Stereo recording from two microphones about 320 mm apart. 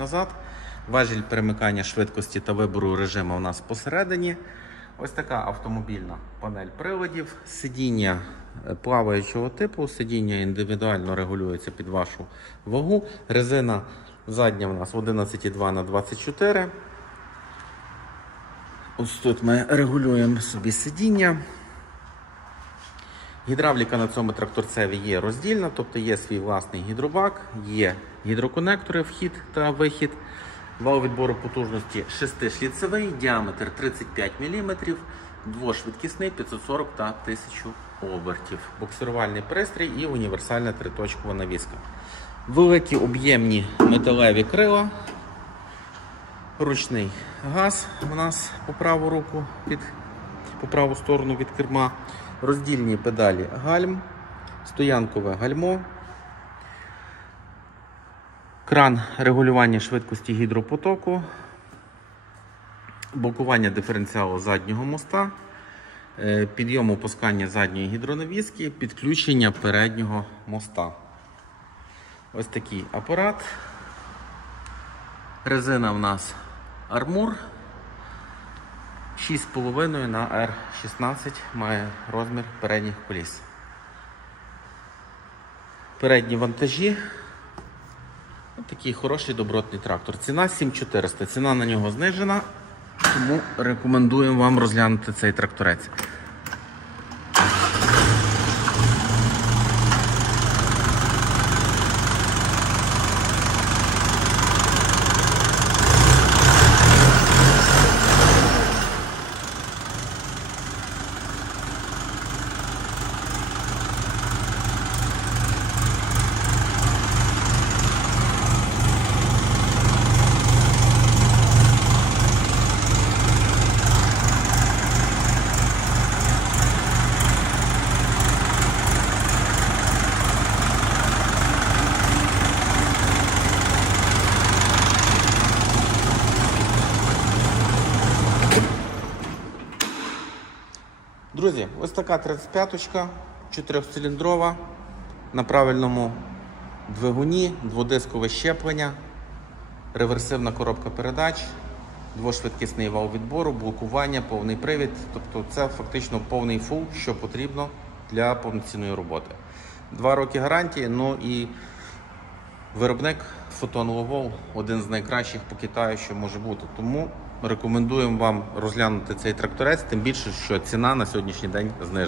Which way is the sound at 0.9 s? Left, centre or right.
Centre.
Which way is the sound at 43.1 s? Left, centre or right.
Centre.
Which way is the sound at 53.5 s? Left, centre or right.
Left.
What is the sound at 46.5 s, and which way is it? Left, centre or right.
Speech, centre.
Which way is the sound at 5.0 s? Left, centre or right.
Centre.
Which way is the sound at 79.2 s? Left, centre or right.
Centre.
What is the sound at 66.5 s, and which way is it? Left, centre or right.
Speech, centre.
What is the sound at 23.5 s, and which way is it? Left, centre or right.
Speech, centre.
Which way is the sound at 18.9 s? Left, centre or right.
Centre.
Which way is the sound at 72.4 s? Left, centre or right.
Centre.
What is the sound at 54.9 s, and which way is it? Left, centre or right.
Speech, centre.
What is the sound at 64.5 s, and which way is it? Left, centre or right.
Speech, centre.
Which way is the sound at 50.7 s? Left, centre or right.
Centre.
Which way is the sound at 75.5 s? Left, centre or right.
Centre.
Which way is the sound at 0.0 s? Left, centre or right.
Centre.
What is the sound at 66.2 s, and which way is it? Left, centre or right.
Speech, left.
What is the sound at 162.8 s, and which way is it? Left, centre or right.
A man's voice, centre.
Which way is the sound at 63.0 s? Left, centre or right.
Centre.